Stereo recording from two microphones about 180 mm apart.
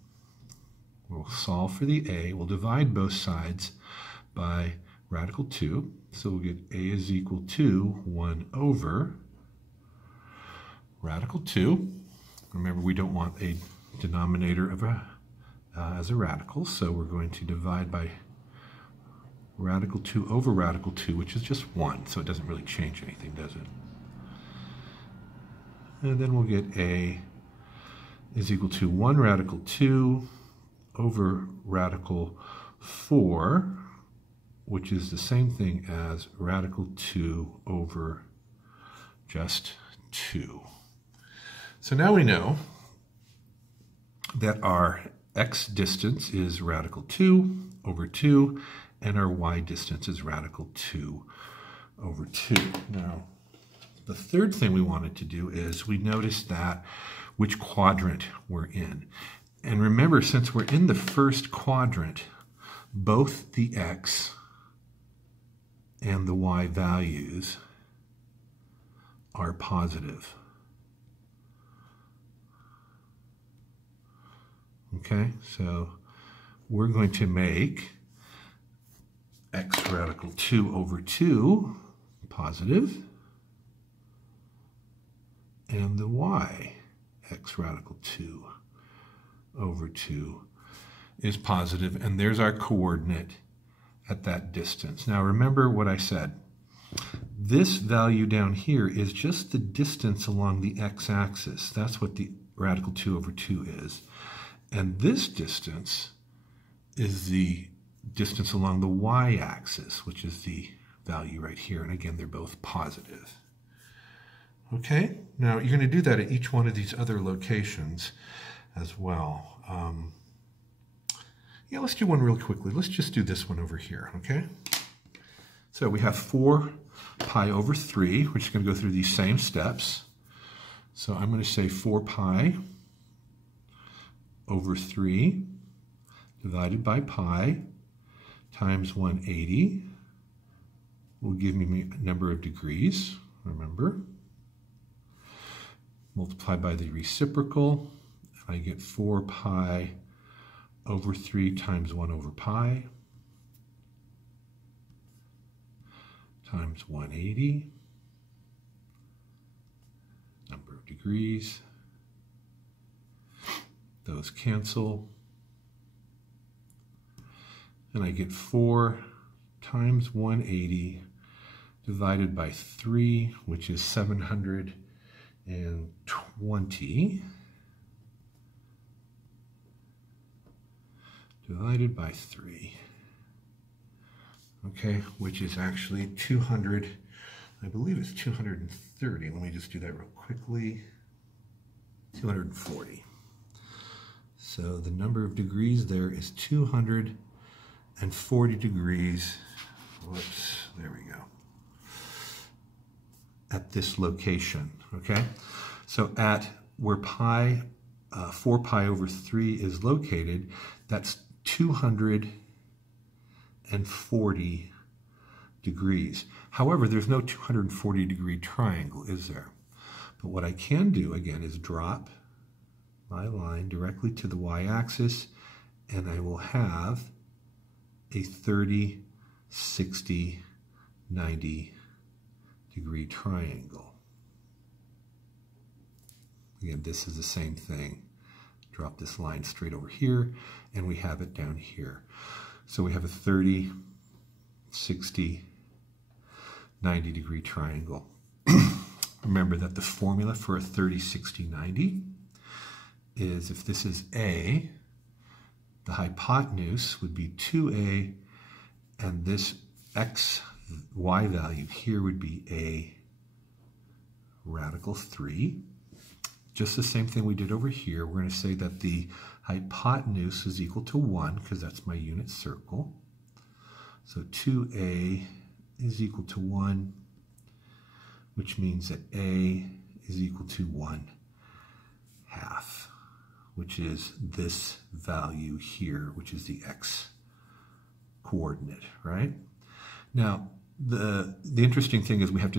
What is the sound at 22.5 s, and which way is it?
Speech, 10° right (ahead or behind).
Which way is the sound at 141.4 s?
35° right (ahead or behind).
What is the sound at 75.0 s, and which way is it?
Speech, 15° right (ahead or behind).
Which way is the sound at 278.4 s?
20° right (ahead or behind).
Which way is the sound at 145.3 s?
30° right (ahead or behind).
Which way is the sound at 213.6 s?
20° right (ahead or behind).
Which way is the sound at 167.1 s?
30° right (ahead or behind).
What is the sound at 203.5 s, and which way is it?
Speech, 15° right (ahead or behind).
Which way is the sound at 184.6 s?
5° left (ahead or behind).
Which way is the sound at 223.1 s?
15° right (ahead or behind).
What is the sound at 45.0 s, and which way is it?
Speech, 5° right (ahead or behind).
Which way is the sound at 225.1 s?
15° right (ahead or behind).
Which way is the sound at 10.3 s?
5° right (ahead or behind).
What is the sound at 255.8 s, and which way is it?
Speech, 20° right (ahead or behind).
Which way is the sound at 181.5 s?
30° right (ahead or behind).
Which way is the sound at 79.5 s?
Centre (ahead or behind).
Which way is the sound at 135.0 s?
30° right (ahead or behind).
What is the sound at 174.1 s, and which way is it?
Speech, centre (ahead or behind).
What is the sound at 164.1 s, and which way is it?
Speech, 30° right (ahead or behind).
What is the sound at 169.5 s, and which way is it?
Speech, 25° right (ahead or behind).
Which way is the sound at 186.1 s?
15° left (ahead or behind).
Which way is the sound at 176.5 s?
25° right (ahead or behind).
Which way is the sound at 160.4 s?
30° right (ahead or behind).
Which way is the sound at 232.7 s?
25° right (ahead or behind).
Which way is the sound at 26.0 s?
10° right (ahead or behind).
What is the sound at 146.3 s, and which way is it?
Speech, 35° right (ahead or behind).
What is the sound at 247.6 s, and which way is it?
Speech, 15° right (ahead or behind).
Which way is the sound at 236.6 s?
20° right (ahead or behind).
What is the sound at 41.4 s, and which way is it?
Gasp, 10° left (ahead or behind).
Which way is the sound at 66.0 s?
15° right (ahead or behind).